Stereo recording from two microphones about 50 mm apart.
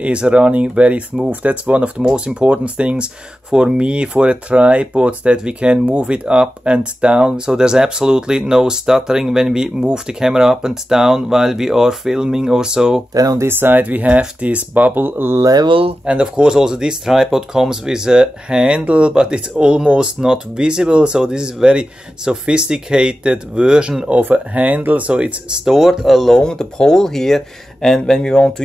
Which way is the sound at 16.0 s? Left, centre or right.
Centre.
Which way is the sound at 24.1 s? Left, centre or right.
Right.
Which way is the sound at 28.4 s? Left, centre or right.
Centre.